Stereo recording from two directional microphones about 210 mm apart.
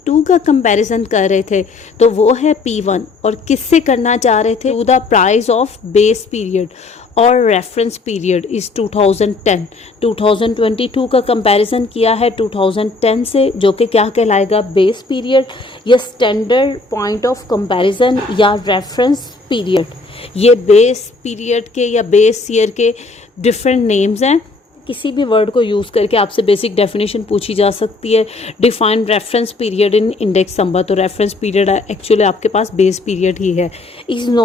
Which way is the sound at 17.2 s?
15° left (ahead or behind).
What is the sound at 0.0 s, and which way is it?
A woman's voice, 35° left (ahead or behind).